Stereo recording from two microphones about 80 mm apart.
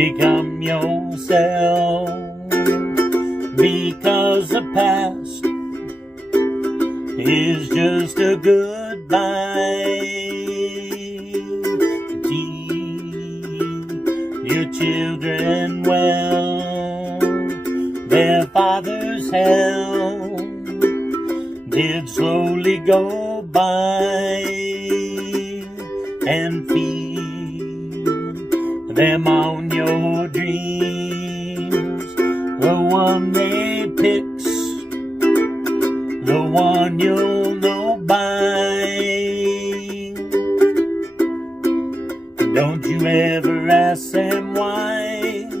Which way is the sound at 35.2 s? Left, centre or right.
Left.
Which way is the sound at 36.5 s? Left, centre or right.
Centre.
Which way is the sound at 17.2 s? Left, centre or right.
Left.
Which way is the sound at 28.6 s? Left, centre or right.
Right.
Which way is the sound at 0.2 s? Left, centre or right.
Centre.